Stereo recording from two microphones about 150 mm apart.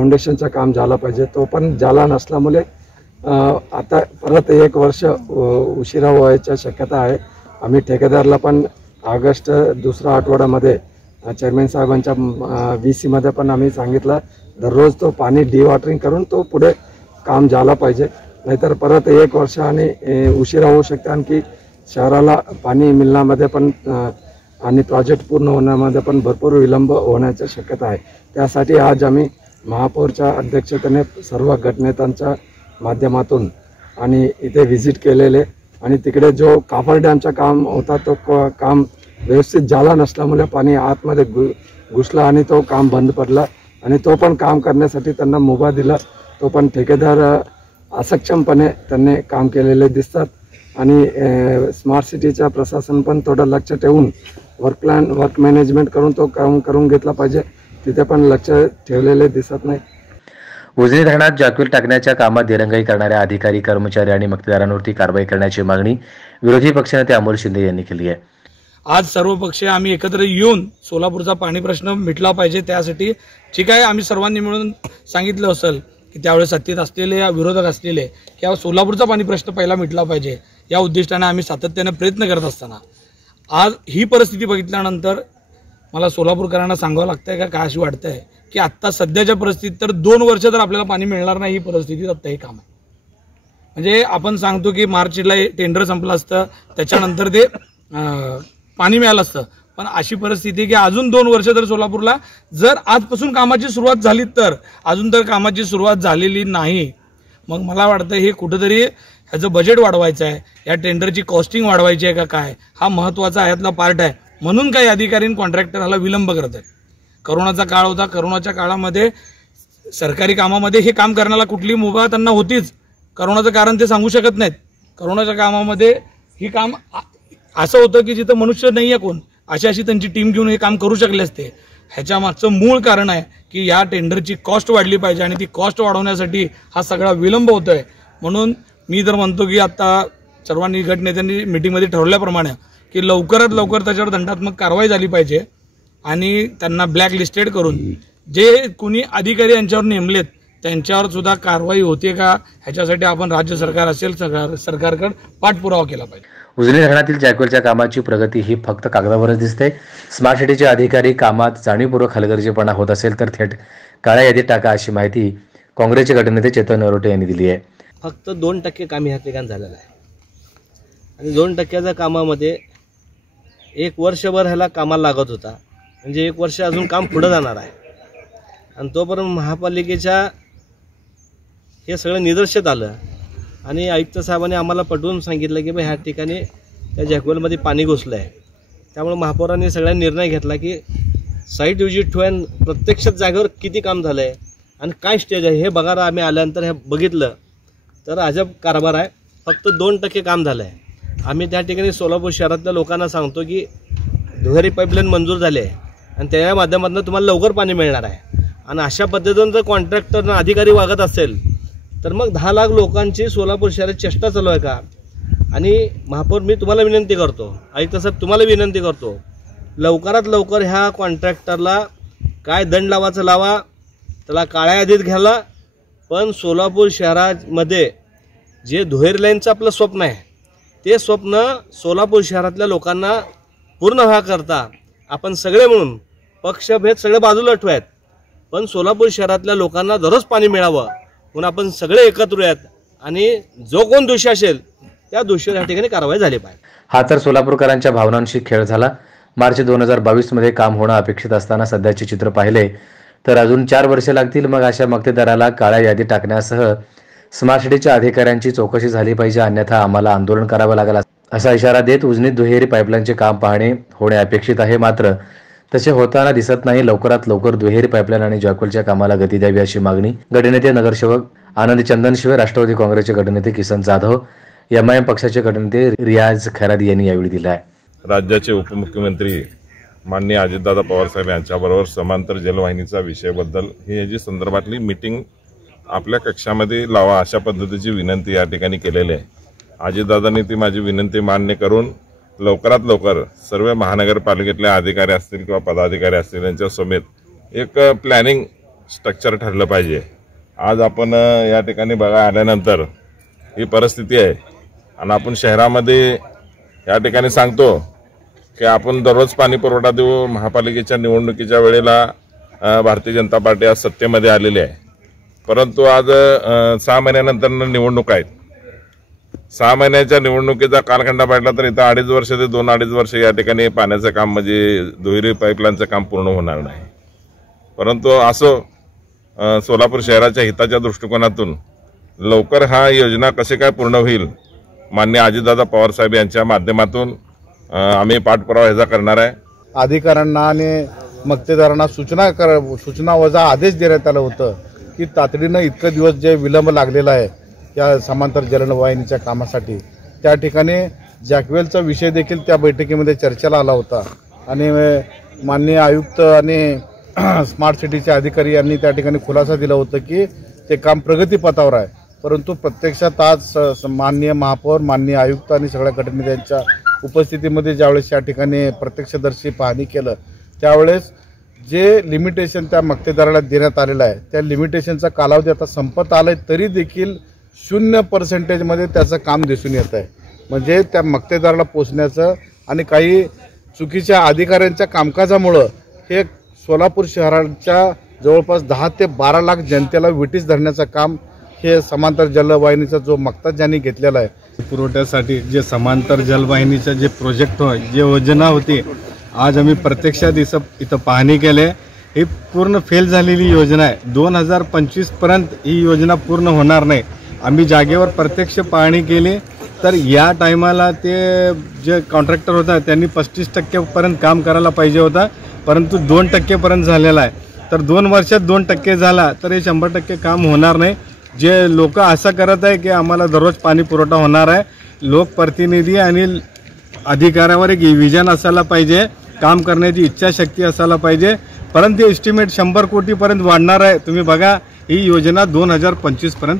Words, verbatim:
फाउंडेशनचं काम झालं पाहिजे, तो पण झाला नसल्यामुळे आता परत एक वर्ष उशिरा व्हायची शक्यता आहे। आम्ही ठेकेदारला पण ऑगस्ट दुसरा आठवड्यामध्ये चेअरमॅन साहेबांच्या व्ही सीमध्ये पण आम्ही सांगितलं दररोज तो पाणी डिवॉटरिंग करून तो पुढे काम झालं पाहिजे, नाहीतर परत एक वर्ष आणि उशिरा होऊ शकते, आणखी शहराला पाणी मिळण्यामध्ये पण आणि प्रोजेक्ट पूर्ण होण्यामध्ये पण भरपूर विलंब होण्याची शक्यता आहे। त्यासाठी आज आम्ही महापौरच्या अध्यक्षतेने सर्व गटनेत्यांच्या माध्यमातून आणि इथे व्हिजिट केलेले आणि तिकडे जो कापर डॅमचा काम होता तो काम व्यवस्थित झाला नसल्यामुळे पाणी आतमध्ये घु घुसला आणि तो काम बंद पडला आणि तो पण काम करण्यासाठी त्यांना मुभा दिला, तो पण ठेकेदार असक्षमपणे त्यांनी काम केलेले दिसतात आणि स्मार्ट सिटीचा प्रशासन पण थोडं लक्ष ठेवून वर्क प्लॅन वर्क मॅनेजमेंट करून तो काम करून घेतला पाहिजे, तिथे पण लक्ष ठेवलेले दिसत नाही। उजनी धरणात जॅक्वेल टाकण्याच्या कामात दिरंगाई करणाऱ्या अधिकारी कर्मचारी आणि मक्तेदारांवरती कारवाई करण्याची मागणी विरोधी पक्षनेते अमोल शिंदे यांनी केली आहे। आज सर्व पक्ष आम्ही एकत्र येऊन सोलापूरचा पाणी प्रश्न मिटला पाहिजे, त्यासाठी ठीक आहे आम्ही सर्वांनी मिळून सांगितलं असेल की त्यावेळेस सत्तेत असलेले या विरोधक असलेले की सोलापूरचा पाणी प्रश्न पहिला मिटला पाहिजे, या उद्दिष्टाने आम्ही सातत्याने प्रयत्न करत असताना आज ही परिस्थिती बघितल्यानंतर मला सोलापूरकरांना सांगावं लागतंय का काय अशी वाटतंय की आत्ता सध्याच्या परिस्थितीत तर दोन वर्ष तर आपल्याला पाणी मिळणार नाही, ही परिस्थिती आत्ता हे काम आहे। म्हणजे आपण सांगतो की मार्चला टेंडर संपलं असतं त्याच्यानंतर ते पाणी मिळालं असतं, पण अशी परिस्थिती की अजून दोन वर्ष तर सोलापूरला जर आजपासून कामाची सुरुवात झाली तर अजून तर कामाची सुरुवात झालेली नाही। मग मला वाटतं हे कुठेतरी ह्याचं बजेट वाढवायचं आहे, या टेंडरची कॉस्टिंग वाढवायची आहे का काय, हा महत्त्वाचा ह्यातला पार्ट आहे। म्हणून काही अधिकारी आणि कॉन्ट्रॅक्टर ह्याला विलंब करत आहेत। करोनाचा काळ होता, करोनाच्या काळामध्ये सरकारी कामामध्ये हे काम करण्याला कुठली मुभा त्यांना होतीच, करोनाचं कारण ते सांगू शकत नाहीत। करोनाच्या कामामध्ये ही काम असं होतं की जिथं मनुष्य नाही आहे कोण, अशी अशी त्यांची टीम घेऊन हे काम करू शकले असते। ह्याच्या मागचं मूळ कारण आहे की या टेंडरची कॉस्ट वाढली पाहिजे आणि ती कॉस्ट वाढवण्यासाठी हा सगळा विलंब होतोय। म्हणून मी तर म्हणतो की आता सर्वांनी गटनेत्यांनी मीटिंगमध्ये ठरवल्याप्रमाणे की लवकरात लवकर त्याच्यावर दंडात्मक कारवाई झाली पाहिजे आणि त्यांना ब्लॅक लिस्टेड करून जे कुणी अधिकारी यांच्यावर नेमलेत त्यांच्यावर सुद्धा कारवाई होते का ह्याच्यासाठी आपण राज्य सरकार असेल सरकारकडे पाठपुरावा केला पाहिजे। उजनी धरणातील जॅक्वेलच्या कामाची प्रगती ही फक्त कागदावरच दिसते। स्मार्ट सिटीचे अधिकारी कामात जाणीवपूर्वक हलगर्जीपणा होत असेल तर थेट काळ्या यादीत टाका, अशी माहिती काँग्रेसचे गटनेते चेतन नरोटे यांनी दिली आहे। फक्त दोन टक्के काम ह्या ठिकाणी झालेलं आहे आणि दोन टक्क्याच्या कामामध्ये एक वर्षभर ह्याला कामाला लागत होता, म्हणजे एक वर्ष अजून काम पुढे जाणार आहे आणि तोपर्यंत महापालिकेच्या हे सगळं निदर्शनास आलं आणि आयुक्त साहेबांनी आम्हाला पटवून सांगितलं की भाई ह्या ठिकाणी त्या जॅक्वेलमध्ये पाणी घुसलं आहे। त्यामुळे महापौरांनी सगळ्या निर्णय घेतला की साईट व्हिजिट ठेवून प्रत्यक्षात जागेवर किती काम झालं आहे आणि काय स्टेज आहे हे बघायला आम्ही आल्यानंतर हे बघितलं तर अजब कारभार आहे। फक्त दोन टक्के काम झालं आहे। आम्ही त्या ठिकाणी सोलापूर शहरातल्या लोकांना सांगतो की दुहेरी पाईपलाईन मंजूर झाली आहे आणि त्या माध्यमातून तुम्हाला लवकर पाणी मिळणार आहे आणि अशा पद्धतीनं जर कॉन्ट्रॅक्टरनं अधिकारी वागत असेल तर मग दहा लाख लोकांची सोलापूर शहरात चेष्टा चालू आहे का। आणि महापौर मी तुम्हाला विनंती करतो, आयुक्त साहेब तुम्हाला विनंती करतो, लवकरात लवकर ह्या कॉन्ट्रॅक्टरला काय दंड लावायचं लावा, त्याला काळ्या यादीत घ्यायला, पण सोलापूर शहरामध्ये जे दुहेरी लाईनचं आपलं स्वप्न आहे ते स्वप्न सोलापूर शहरातल्या लोकांना पूर्ण व्हाकरता आपण सगळे म्हणून पक्षभेद सगळे बाजूला ठेवूयात, पण सोलापूर शहरातल्या लोकांना दररोज पाणी मिळावं म्हणून आपण सगळे एकत्र येऊयात आणि जो कोण दोषी असेल त्या दोषीवर या ठिकाणी कारवाई झाली पाहिजे। हा तर सोलापूरकरांच्या भावनांशी खेळ झाला। मार्च दोन हजार बावीस मध्ये काम होणं अपेक्षित असताना सध्याचे चित्र पाहिले तर अजून चार वर्षे लागतील। मग अशा मक्तेदाराला काळ्या यादी टाकण्यासह स्मार्ट सिटीच्या अधिकाऱ्यांची चौकशी झाली पाहिजे, अन्यथा आम्हाला आंदोलन करावं लागेल असा इशारा देत उजनीत दुहेरी पाईपलाईनचे काम पाहणे होणे अपेक्षित आहे। मात्र तसे होताना दिसत नाही। लवकरात लवकर दुहेरी पाईपलाईन आणि जॉयकॉलच्या कामाला गती द्यावी अशी मागणी गटनेते नगरसेवक आनंद चंदनशिवाय राष्ट्रवादी काँग्रेसचे गटनेते किसन जाधव, एम आय एम पक्षाचे गटनेते रियाज खैरादी यांनी यावेळी दिला आहे। राज्याचे उपमुख्यमंत्री माननीय अजितदादा पवार साहेब यांच्याबरोबर समांतर जलवाहिनीचा विषयाबद्दल ही याची संदर्भातली मीटिंग आपल्या कक्षामध्ये लावा अशा पद्धतीची विनंती या ठिकाणी केलेली आहे। अजितदादांनी ती माझी विनंती मान्य करून लवकरात लवकर सर्व महानगरपालिकेतले अधिकारी असतील किंवा पदाधिकारी असतील यांच्या समेत एक प्लॅनिंग स्ट्रक्चर ठरलं पाहिजे। आज आपण या ठिकाणी बघा आल्यानंतर ही परिस्थिती आहे आणि आपण शहरामध्ये या ठिकाणी सांगतो की आपण दररोज पाणी पुरवठा देऊ। महापालिकेच्या निवडणुकीच्या वेळेला भारतीय जनता पार्टी आज सत्तेमध्ये आलेली आहे, परंतु आज सहा महिन्यानंतर निवडणूक आहेत। सहा महिन्याच्या निवडणुकीचा कालखंड पाहिला तर इथं अडीच वर्ष ते दोन अडीच वर्ष या ठिकाणी पाण्याचं काम म्हणजे दुहेरी पाईपलाईनचं काम पूर्ण होणार नाही। परंतु असं सोलापूर शहराच्या हिताच्या दृष्टिकोनातून लवकर हा योजना कसे काय पूर्ण होईल माननीय अजितदादा पवार साहेब यांच्या माध्यमातून आम्ही पाठपुरावा ह्याचा करणार आहे। अधिकाऱ्यांना आणि मक्तेदारांना सूचना कर सूचना वजा आदेश देण्यात आलं होतं की तातडीनं इतके दिवस जे विलंब लागलेला आहे त्या समांतर जलवाहिनीच्या कामासाठी, त्या ठिकाणी जॅकवेलचा विषय देखील त्या बैठकीमध्ये चर्चेला आला होता आणि माननीय आयुक्त आणि स्मार्ट सिटीचे अधिकारी यांनी त्या ठिकाणी खुलासा दिला होता की ते काम प्रगतीपथावर आहे। परंतु प्रत्यक्षात आज माननीय महापौर, माननीय आयुक्त आणि सगळ्या गटनेत्यांच्या उपस्थितीमध्ये ज्यावेळेस या ठिकाणी प्रत्यक्षदर्शी पाहणी केलं त्यावेळेस जे लिमिटेशन त्या मक्तेदाराला देण्यात आलेलं आहे त्या लिमिटेशनचा कालावधी आता संपत आलाय तरी देखील शून्य पर्सेंटेजमध्ये त्याचं काम दिसून येत आहे। म्हणजे त्या मक्तेदाराला पोचण्याचं आणि काही चुकीच्या अधिकाऱ्यांच्या कामकाजामुळं हे सोलापूर शहराच्या जवळपास दहा ते बारा लाख जनतेला विटीस धरण्याचं काम हे समांतर जलवाहिनीचा जो मक्ता ज्यांनी घेतलेला आहे पुरवठ्यासाठी जे समांतर जलवाहिनीचे जे प्रोजेक्ट होय जे योजना होती आज आम्ही प्रत्यक्षात इथं पाहणी केले। ही पूर्ण फेल झालेली योजना आहे। दोन हजार पंचवीस पर्यंत ही योजना पूर्ण होणार नाही। आम्ही जागेवर प्रत्यक्ष पाहणी केली तर या टायमाला ते जे कॉन्ट्रॅक्टर होता त्यांनी पस्तीस टक्केपर्यंत काम करायला पाहिजे होता, परंतु दोन टक्केपर्यंत झालेला आहे। तर दोन वर्षात दोन टक्के झाला तर हे शंभर टक्के काम होणार नाही। जे लोक असं करत आहे की आम्हाला दररोज पाणी पुरवठा होणार आहे, लोकप्रतिनिधी आणि अधिकाऱ्यावर एक विजन असायला पाहिजे, काम करण्याची इच्छाशक्ती असायला पाहिजे। परंतु एस्टिमेट शंभर कोटीपर्यंत वाढणार आहे। तुम्ही बघा ही योजना दोन हजार पंचवीस पर्यंत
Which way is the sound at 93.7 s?
10° left (ahead or behind).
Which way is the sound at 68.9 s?
5° left (ahead or behind).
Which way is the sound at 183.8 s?
5° left (ahead or behind).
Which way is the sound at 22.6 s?
5° left (ahead or behind).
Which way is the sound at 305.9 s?
40° left (ahead or behind).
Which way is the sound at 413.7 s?
10° left (ahead or behind).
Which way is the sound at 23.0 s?
15° left (ahead or behind).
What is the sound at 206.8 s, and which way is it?
A man's voice, centre (ahead or behind).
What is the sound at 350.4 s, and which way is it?
A man's voice, 10° left (ahead or behind).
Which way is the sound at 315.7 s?
5° left (ahead or behind).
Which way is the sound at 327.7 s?
5° left (ahead or behind).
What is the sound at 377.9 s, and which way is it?
A man's voice, 10° left (ahead or behind).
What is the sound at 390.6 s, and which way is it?
A man's voice, 10° left (ahead or behind).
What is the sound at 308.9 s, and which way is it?
Speech, 10° left (ahead or behind).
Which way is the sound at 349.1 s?
30° left (ahead or behind).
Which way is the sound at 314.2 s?
10° left (ahead or behind).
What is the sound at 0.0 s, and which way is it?
Speech, 5° left (ahead or behind).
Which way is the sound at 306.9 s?
10° left (ahead or behind).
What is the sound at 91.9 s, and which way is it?
A man's voice, 10° left (ahead or behind).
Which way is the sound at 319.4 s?
5° left (ahead or behind).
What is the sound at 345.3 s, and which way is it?
A man's voice, 10° left (ahead or behind).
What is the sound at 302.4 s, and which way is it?
Speech, 15° left (ahead or behind).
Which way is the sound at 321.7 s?
10° left (ahead or behind).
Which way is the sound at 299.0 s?
10° left (ahead or behind).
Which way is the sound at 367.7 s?
10° left (ahead or behind).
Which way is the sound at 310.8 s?
15° left (ahead or behind).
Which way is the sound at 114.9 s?
5° left (ahead or behind).